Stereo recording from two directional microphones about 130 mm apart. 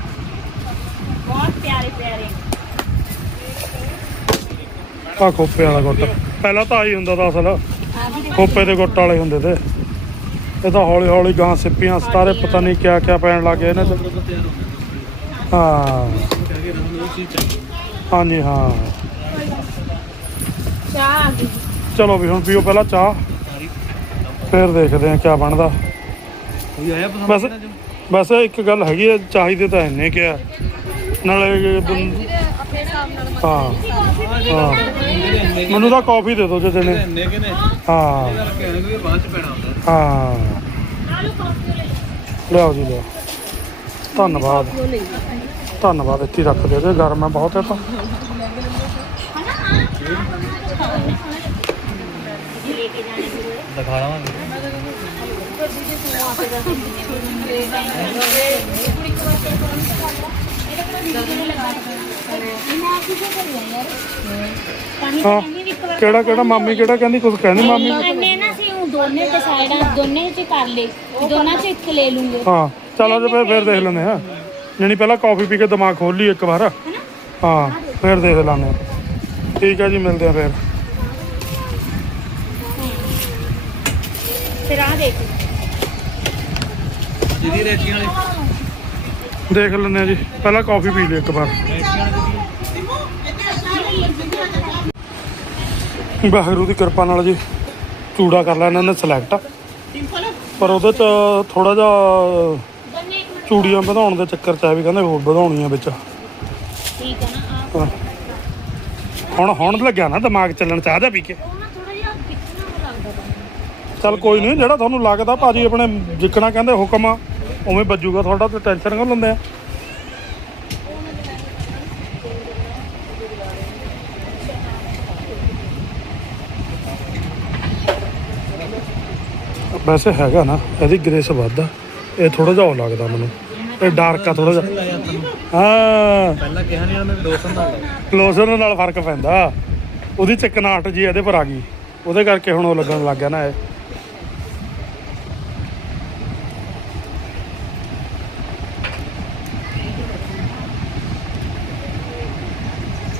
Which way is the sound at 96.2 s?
15° left (ahead or behind).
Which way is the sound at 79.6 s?
10° left (ahead or behind).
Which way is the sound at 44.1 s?
15° left (ahead or behind).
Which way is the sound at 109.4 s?
10° left (ahead or behind).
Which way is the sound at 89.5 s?
10° left (ahead or behind).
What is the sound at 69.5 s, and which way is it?
A woman's voice, 40° left (ahead or behind).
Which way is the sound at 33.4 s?
Centre (ahead or behind).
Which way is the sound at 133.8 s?
10° left (ahead or behind).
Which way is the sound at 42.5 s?
10° left (ahead or behind).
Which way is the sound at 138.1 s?
20° left (ahead or behind).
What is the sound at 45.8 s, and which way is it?
Speech, 20° left (ahead or behind).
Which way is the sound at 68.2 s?
30° left (ahead or behind).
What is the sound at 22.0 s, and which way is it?
Speech, 15° left (ahead or behind).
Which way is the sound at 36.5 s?
20° left (ahead or behind).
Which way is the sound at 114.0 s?
25° left (ahead or behind).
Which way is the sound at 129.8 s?
15° left (ahead or behind).